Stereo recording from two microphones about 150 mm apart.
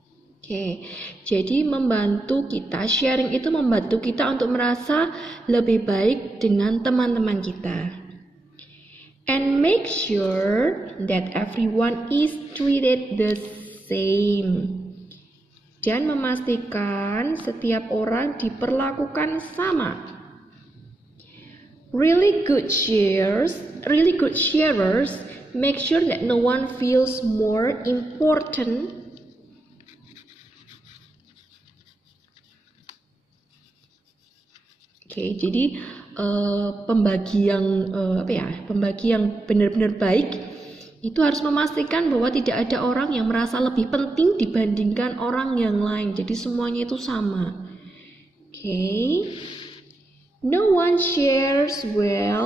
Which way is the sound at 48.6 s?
15° left (ahead or behind).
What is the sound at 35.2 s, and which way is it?
A woman's voice, 10° left (ahead or behind).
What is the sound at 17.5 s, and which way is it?
A woman's voice, 15° left (ahead or behind).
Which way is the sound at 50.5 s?
15° left (ahead or behind).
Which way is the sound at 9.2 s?
10° left (ahead or behind).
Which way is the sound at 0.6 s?
10° left (ahead or behind).